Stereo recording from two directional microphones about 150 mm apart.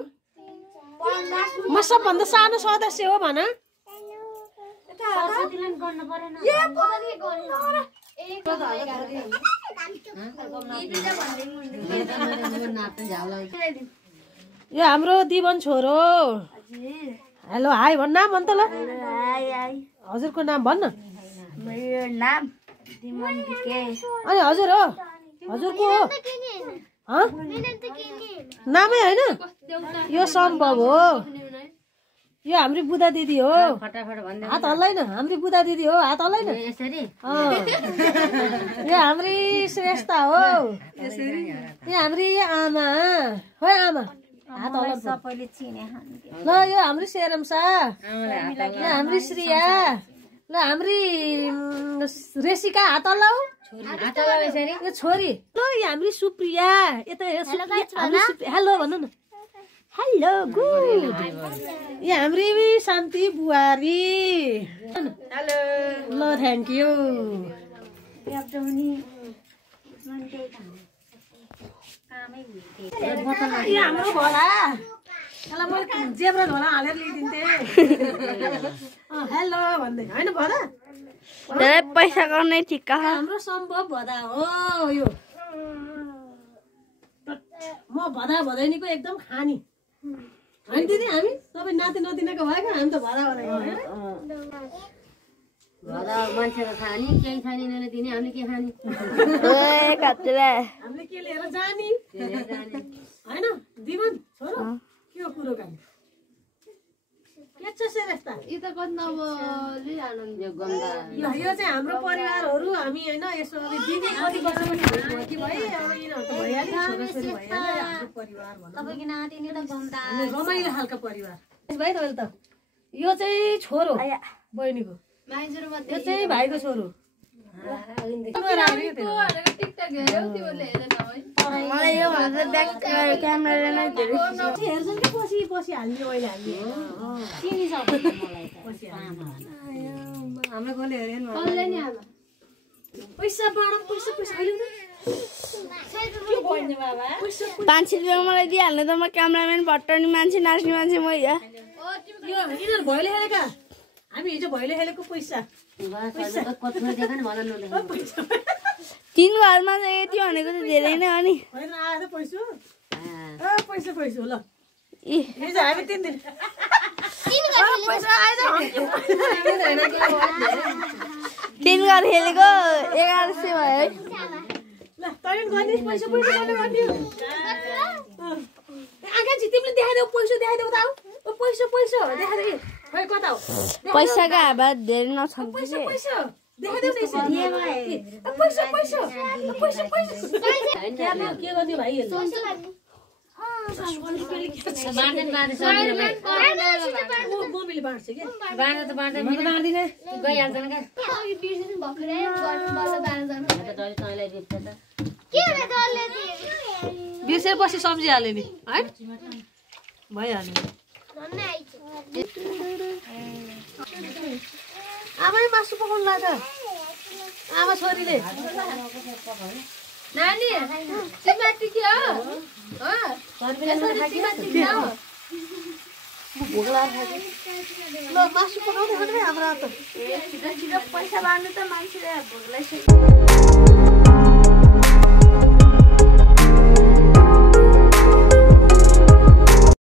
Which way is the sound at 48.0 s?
90° left.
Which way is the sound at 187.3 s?
10° right (ahead or behind).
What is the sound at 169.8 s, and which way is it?
Speech, centre (ahead or behind).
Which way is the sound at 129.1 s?
45° left (ahead or behind).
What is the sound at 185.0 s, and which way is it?
Speech, 25° left (ahead or behind).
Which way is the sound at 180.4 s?
25° left (ahead or behind).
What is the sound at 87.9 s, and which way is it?
Speech, 35° left (ahead or behind).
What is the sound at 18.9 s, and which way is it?
Child singing, 15° left (ahead or behind).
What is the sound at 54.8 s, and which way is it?
A woman's voice, 20° right (ahead or behind).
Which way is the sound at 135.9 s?
5° left (ahead or behind).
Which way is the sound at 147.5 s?
35° left (ahead or behind).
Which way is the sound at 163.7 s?
20° left (ahead or behind).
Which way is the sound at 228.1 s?
30° right (ahead or behind).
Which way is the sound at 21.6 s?
20° left (ahead or behind).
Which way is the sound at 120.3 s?
20° left (ahead or behind).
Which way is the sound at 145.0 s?
20° left (ahead or behind).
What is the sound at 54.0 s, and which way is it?
A woman's voice, 75° left (ahead or behind).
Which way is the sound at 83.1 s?
25° left (ahead or behind).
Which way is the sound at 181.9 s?
20° left (ahead or behind).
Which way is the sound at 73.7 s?
5° left (ahead or behind).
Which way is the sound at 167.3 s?
35° right (ahead or behind).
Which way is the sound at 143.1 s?
40° left (ahead or behind).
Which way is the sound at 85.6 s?
15° left (ahead or behind).